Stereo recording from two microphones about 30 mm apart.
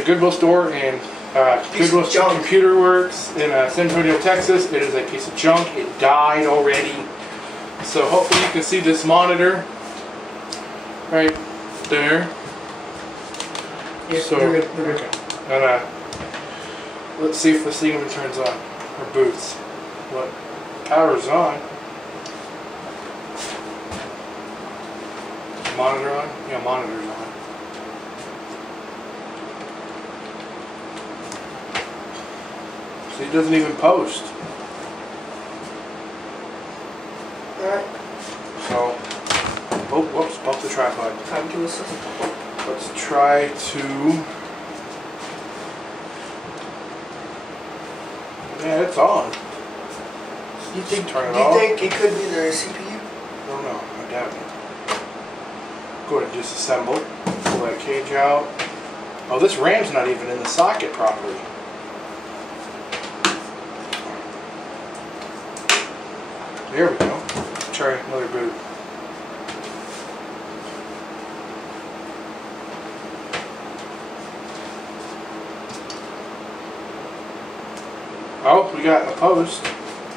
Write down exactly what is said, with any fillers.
Goodwill store in uh, Goodwill Computer Works in uh, San Antonio, Texas. It is a piece of junk. It died already. So hopefully you can see this monitor right there. Yeah, so, they're good. They're good. And, uh, let's see if this thing even turns on or boots. What? Power's on. Monitor on? Yeah, monitor's on. See, it doesn't even post. Alright. So, oh, whoops, bump the tripod. Time to assist. Let's try to. Yeah, it's on. You think? Turn it do you off. think it could be the C P U? I don't know. I doubt it. Go ahead and disassemble. Pull that cage out. Oh, this RAM's not even in the socket properly. There we go. Let's try another boot. Oh, we got a post.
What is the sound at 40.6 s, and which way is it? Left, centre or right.
Speech, centre.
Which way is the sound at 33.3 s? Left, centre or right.
Centre.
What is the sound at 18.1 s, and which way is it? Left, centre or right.
Speech, centre.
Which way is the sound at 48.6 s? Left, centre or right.
Centre.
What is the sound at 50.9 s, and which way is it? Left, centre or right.
Speech, centre.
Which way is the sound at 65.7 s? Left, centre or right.
Centre.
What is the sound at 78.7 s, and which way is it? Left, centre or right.
Speech, centre.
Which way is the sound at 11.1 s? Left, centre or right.
Right.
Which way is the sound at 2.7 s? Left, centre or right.
Right.